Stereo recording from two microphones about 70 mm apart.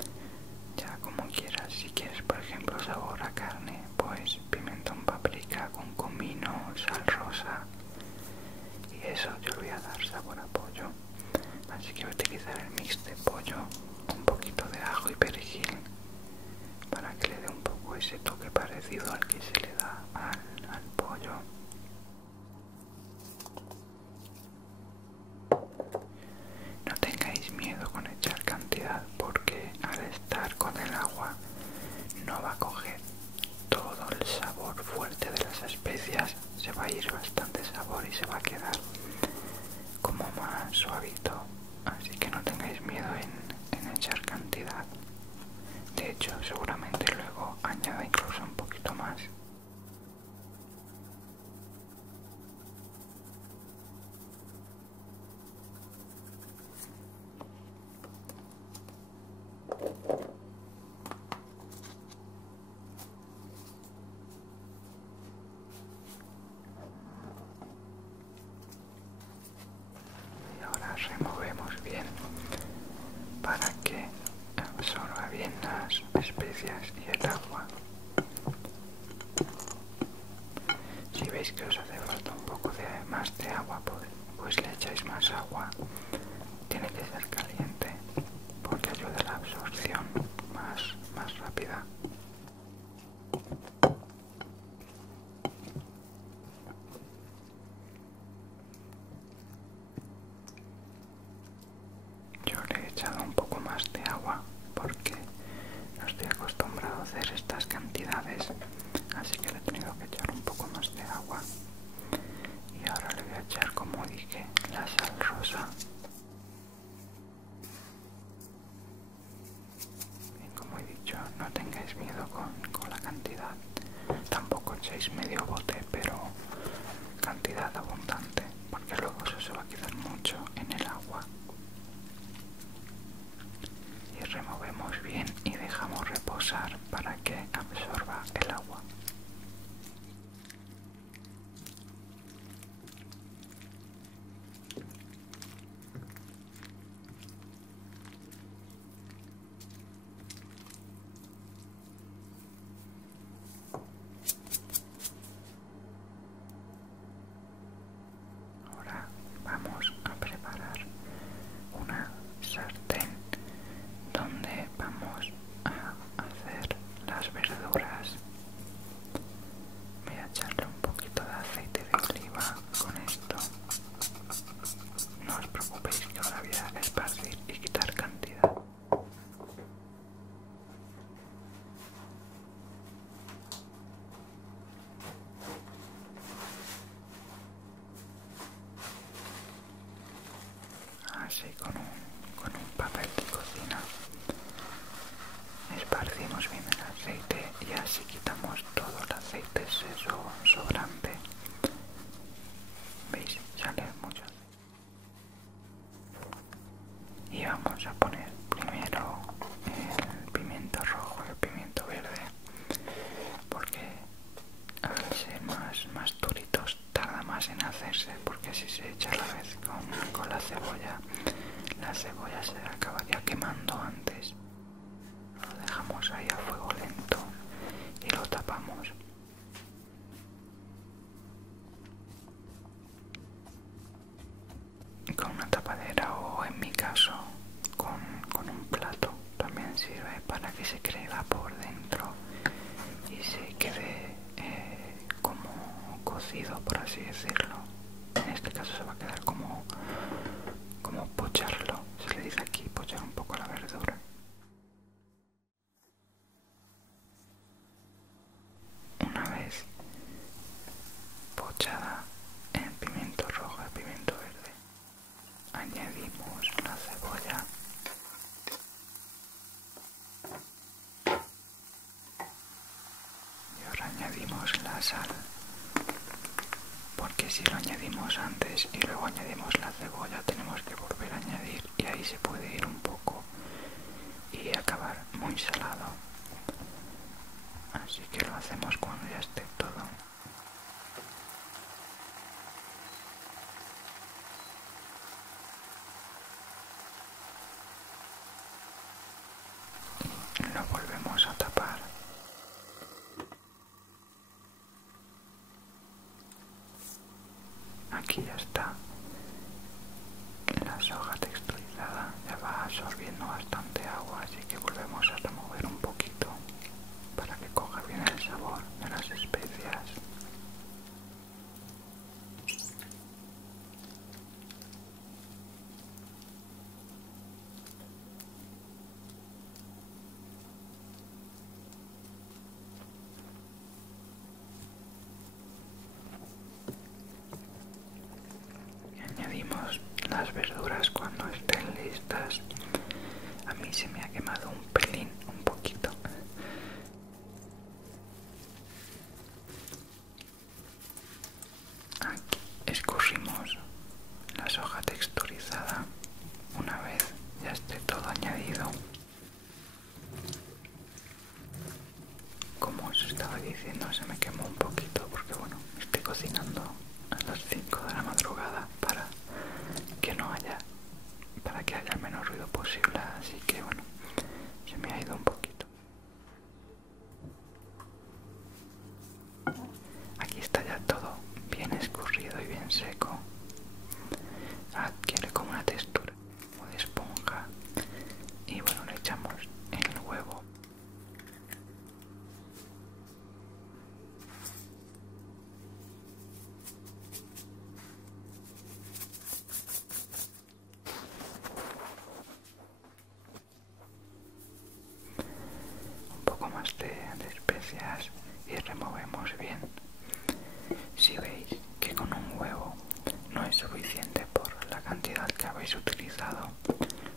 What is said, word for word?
Ya como quieras, si quieres por ejemplo sabor a carne, pues pimentón paprika con comino, sal rosa, y eso yo le voy a dar sabor a pollo. Así que voy a utilizar el mix de pollo, un poquito de ajo y perejil, para que le dé un poco ese toque parecido al que se le da al, al pollo. No tengáis miedo con echar cantidad, porque al estar con el agua no va a coger todo el sabor fuerte de las especias, se va a ir bastante sabor y se va a quedar como más suavito. Así que no tengáis miedo en, en echar cantidad. De hecho, seguramente luego añada incluso un poquito más. Removemos bien para que absorba bien las especias y el agua. Si veis que os hace falta un poco de más de agua, pues, pues le echáis más agua. Tiene que ser caliente porque ayuda a la absorción más, más rápida. Un poco más de agua porque no estoy acostumbrado a hacer estas cantidades, así que le he tenido que echar un poco más de agua. Y ahora le voy a echar, como dije, la sal rosa. Bien, como he dicho, no tengáis miedo con, con la cantidad, tampoco echéis medio bote, pero cantidad abundante, porque luego eso se va a quedar mucho en el agua. Removemos bien y dejamos reposar para que absorba el agua. Ahora vamos a preparar una sartén donde vamos a hacer las verduras. Voy a echarle un poquito de aceite de oliva con esto. No os preocupéis que ahora voy a esparcir y quitar cantidad. Así con un, con un papel de cocina esparcimos bien el aceite y así quitamos todo el aceite eso sobrante. ¿Veis? Sale mucho. Y vamos a poner primero el pimiento rojo y el pimiento verde, porque Al ser más, más duritos tarda más en hacerse, porque si se echa a la vez con, con la cebolla, la cebolla se acabaría quemando antes. Lo dejamos ahí a fuego lento y lo tapamos. Con una tapadera, o en mi caso con, con un plato, también sirve para que se creva por dentro y se quede eh, como cocido, por así decirlo. En este caso se va a quedar como, como pocharlo, se le dice aquí, pochar un poco la verdura. Una vez pochada el pimiento rojo, el pimiento verde, añadimos la cebolla, y ahora añadimos la sal, porque si lo añadimos antes y luego añadimos la cebolla tenemos que volver a añadir, y ahí se puede ir un poco y acabar muy salado, así que lo hacemos cuando ya esté todo. Lo volvemos a tapar. Aquí ya está. La soja texturizada ya va absorbiendo bastante agua, así que volvemos a remover un poquito para que coja bien el sabor de las especias. Las verduras cuando estén listas. A mí se me ha quemado un pelín, un poquito. Aquí escurrimos la soja texturizada una vez ya esté todo añadido. Como os estaba diciendo, se me quemó un poquito porque bueno, estoy cocinando a las cinco de la madrugada para que no haya, para que haya el menos ruido posible, así que bueno, se me ha ido un poquito. Aquí está ya todo bien escurrido y bien seco. Adquiere como una textura como de esponja, y bueno, le echamos el huevo. De, de especias y removemos bien. Si veis que con un huevo no es suficiente por la cantidad que habéis utilizado,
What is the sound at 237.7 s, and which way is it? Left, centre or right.
Whispering, centre.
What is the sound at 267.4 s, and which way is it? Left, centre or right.
Frying, right.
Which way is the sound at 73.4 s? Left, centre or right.
Centre.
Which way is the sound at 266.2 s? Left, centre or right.
Right.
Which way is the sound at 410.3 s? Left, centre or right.
Centre.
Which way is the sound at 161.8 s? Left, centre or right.
Left.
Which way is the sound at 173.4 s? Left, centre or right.
Centre.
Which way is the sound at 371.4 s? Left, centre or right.
Centre.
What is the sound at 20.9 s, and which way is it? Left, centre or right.
Whispering, right.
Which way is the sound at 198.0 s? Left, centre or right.
Centre.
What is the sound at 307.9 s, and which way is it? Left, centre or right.
Whispering, centre.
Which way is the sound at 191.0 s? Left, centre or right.
Centre.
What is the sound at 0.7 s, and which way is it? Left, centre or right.
Whispering, centre.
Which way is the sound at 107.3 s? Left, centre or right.
Centre.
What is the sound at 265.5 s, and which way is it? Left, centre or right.
Whispering, centre.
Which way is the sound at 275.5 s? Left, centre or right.
Right.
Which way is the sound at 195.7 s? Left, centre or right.
Centre.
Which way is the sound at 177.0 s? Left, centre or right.
Centre.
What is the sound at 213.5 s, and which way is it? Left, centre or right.
Whispering, centre.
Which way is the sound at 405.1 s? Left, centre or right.
Centre.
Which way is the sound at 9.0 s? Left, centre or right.
Centre.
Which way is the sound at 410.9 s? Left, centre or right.
Left.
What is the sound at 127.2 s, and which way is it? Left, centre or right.
Whispering, centre.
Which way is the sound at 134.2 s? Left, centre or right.
Centre.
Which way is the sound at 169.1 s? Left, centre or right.
Centre.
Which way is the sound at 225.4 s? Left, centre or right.
Centre.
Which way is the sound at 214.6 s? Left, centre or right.
Left.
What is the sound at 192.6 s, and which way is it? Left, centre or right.
Whispering, centre.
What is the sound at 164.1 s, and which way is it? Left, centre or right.
Whispering, right.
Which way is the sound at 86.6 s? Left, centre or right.
Centre.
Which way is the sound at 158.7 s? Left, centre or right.
Centre.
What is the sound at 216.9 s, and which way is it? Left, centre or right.
Whispering, centre.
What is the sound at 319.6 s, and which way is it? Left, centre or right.
Whispering, centre.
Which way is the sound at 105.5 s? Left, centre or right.
Left.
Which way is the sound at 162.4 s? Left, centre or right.
Centre.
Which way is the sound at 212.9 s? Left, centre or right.
Centre.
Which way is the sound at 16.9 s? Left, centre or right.
Centre.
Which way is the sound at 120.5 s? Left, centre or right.
Right.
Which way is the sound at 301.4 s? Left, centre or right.
Right.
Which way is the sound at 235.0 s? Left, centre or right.
Centre.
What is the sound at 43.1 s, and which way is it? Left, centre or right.
Whispering, centre.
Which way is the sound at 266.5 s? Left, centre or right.
Centre.